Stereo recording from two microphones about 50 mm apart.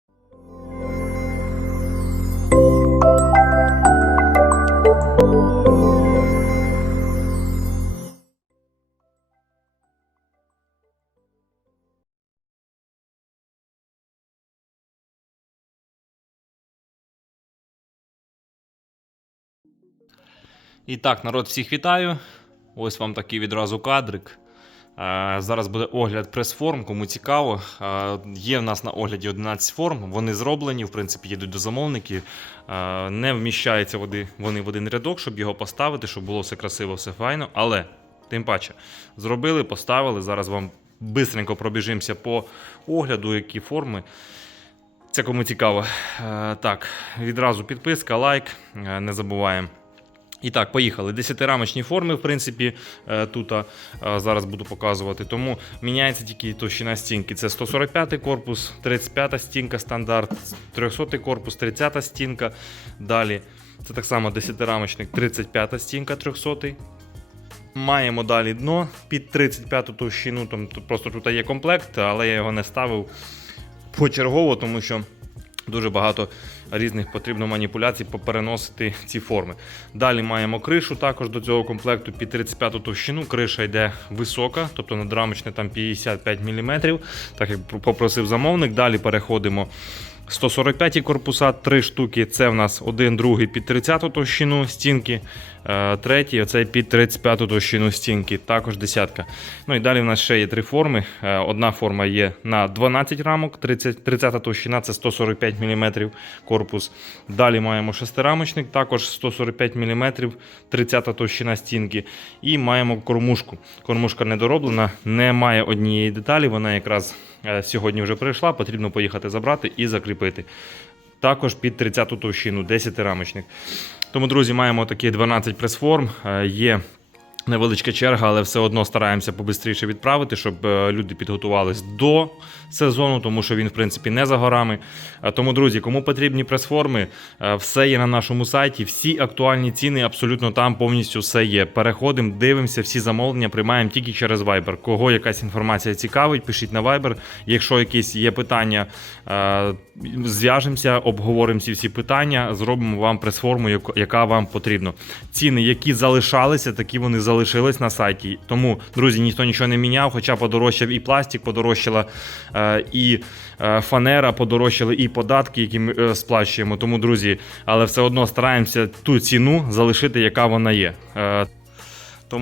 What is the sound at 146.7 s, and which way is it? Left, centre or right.
Speech, right.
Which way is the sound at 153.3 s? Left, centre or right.
Right.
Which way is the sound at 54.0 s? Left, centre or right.
Right.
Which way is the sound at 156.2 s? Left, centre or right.
Right.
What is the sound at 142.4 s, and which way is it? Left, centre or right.
Speech, right.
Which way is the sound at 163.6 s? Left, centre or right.
Right.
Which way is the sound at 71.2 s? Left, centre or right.
Right.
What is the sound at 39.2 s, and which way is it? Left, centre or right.
Speech, centre.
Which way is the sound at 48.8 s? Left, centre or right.
Right.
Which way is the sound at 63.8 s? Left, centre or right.
Right.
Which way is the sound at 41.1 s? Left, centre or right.
Centre.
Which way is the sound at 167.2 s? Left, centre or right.
Right.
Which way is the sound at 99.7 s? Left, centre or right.
Right.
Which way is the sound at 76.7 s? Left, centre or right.
Right.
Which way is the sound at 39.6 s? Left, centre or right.
Right.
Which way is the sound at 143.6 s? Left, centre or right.
Right.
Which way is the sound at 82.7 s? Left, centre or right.
Right.